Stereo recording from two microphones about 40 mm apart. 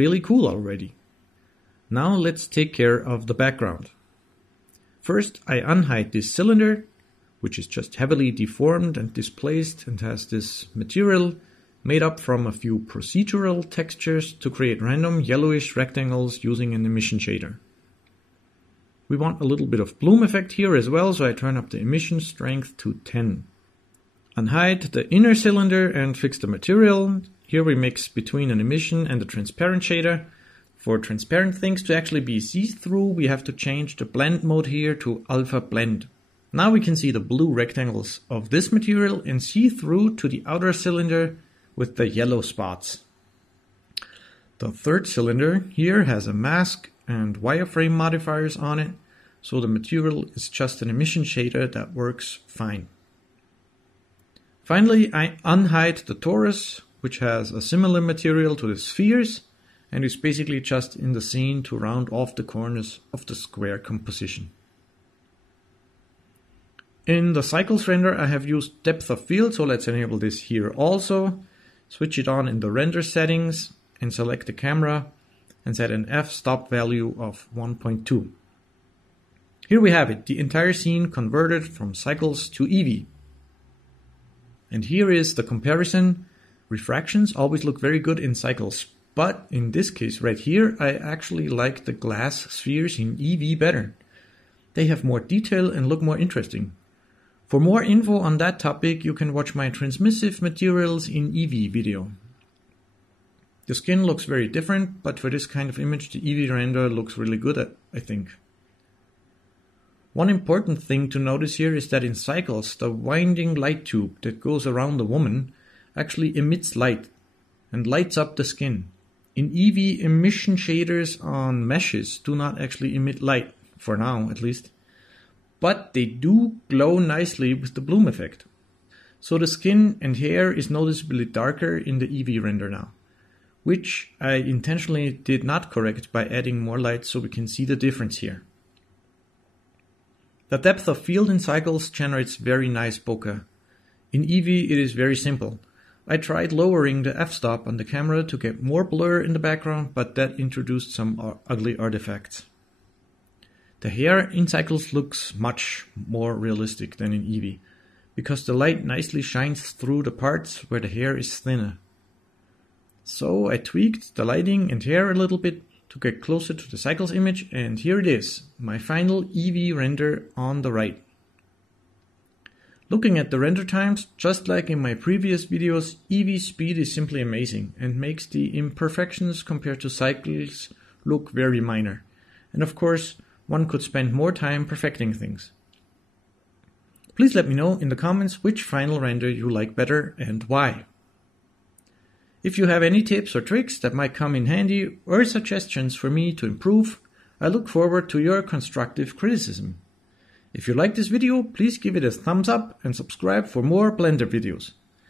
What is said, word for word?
Really cool already. Now let's take care of the background. First, I unhide this cylinder, which is just heavily deformed and displaced and has this material made up from a few procedural textures to create random yellowish rectangles using an emission shader. We want a little bit of bloom effect here as well, so I turn up the emission strength to ten. Unhide the inner cylinder and fix the material. Here we mix between an emission and a transparent shader. For transparent things to actually be see-through, we have to change the blend mode here to alpha blend. Now we can see the blue rectangles of this material and see through to the outer cylinder with the yellow spots. The third cylinder here has a mask and wireframe modifiers on it, so the material is just an emission shader that works fine. Finally, I unhide the torus, which has a similar material to the spheres and is basically just in the scene to round off the corners of the square composition. In the cycles render, I have used depth of field, so let's enable this here also. Switch it on in the render settings and select the camera and set an f-stop value of one point two. Here we have it, the entire scene converted from cycles to Eevee. And here is the comparison. Refractions always look very good in cycles, but in this case right here, I actually like the glass spheres in Eevee better. They have more detail and look more interesting. For more info on that topic, you can watch my transmissive materials in Eevee video. The skin looks very different, but for this kind of image, the Eevee render looks really good, I think. One important thing to notice here is that in cycles, the winding light tube that goes around the woman actually emits light and lights up the skin. In Eevee, emission shaders on meshes do not actually emit light, for now at least, but they do glow nicely with the bloom effect. So the skin and hair is noticeably darker in the Eevee render now, which I intentionally did not correct by adding more light so we can see the difference here. The depth of field in cycles generates very nice bokeh. In Eevee it is very simple. I tried lowering the f-stop on the camera to get more blur in the background, but that introduced some ugly artifacts. The hair in cycles looks much more realistic than in Eevee, because the light nicely shines through the parts where the hair is thinner. So I tweaked the lighting and hair a little bit to get closer to the cycles image, and here it is, my final Eevee render on the right. Looking at the render times, just like in my previous videos, Eevee speed is simply amazing and makes the imperfections compared to cycles look very minor. And of course, one could spend more time perfecting things. Please let me know in the comments which final render you like better and why. If you have any tips or tricks that might come in handy or suggestions for me to improve, I look forward to your constructive criticism. If you like this video, please give it a thumbs up and subscribe for more Blender videos.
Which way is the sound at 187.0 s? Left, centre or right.
Centre.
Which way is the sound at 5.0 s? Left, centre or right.
Left.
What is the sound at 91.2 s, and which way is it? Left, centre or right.
Speech, centre.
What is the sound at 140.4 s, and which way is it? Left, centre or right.
Speech, centre.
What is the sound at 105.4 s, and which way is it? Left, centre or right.
Speech, centre.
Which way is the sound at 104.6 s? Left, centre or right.
Left.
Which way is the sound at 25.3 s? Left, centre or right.
Left.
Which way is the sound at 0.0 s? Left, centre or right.
Left.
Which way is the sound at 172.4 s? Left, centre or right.
Centre.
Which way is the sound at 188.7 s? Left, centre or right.
Left.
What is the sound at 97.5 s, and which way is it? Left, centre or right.
Speech, centre.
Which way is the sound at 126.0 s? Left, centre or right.
Centre.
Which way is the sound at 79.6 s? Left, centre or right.
Centre.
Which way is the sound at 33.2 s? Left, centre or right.
Left.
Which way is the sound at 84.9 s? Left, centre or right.
Centre.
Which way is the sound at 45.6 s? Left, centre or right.
Centre.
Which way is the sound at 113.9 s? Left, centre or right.
Left.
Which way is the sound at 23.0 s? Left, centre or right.
Left.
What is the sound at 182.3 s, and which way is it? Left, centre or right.
Speech, centre.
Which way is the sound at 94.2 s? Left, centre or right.
Centre.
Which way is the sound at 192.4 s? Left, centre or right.
Centre.